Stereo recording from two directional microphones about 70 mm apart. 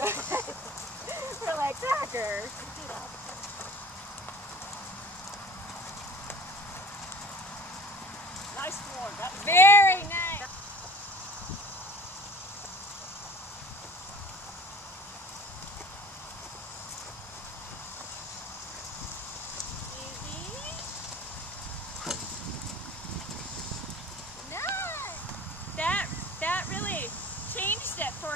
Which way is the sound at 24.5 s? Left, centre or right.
Left.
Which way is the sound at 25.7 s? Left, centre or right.
Left.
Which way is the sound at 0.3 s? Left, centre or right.
Right.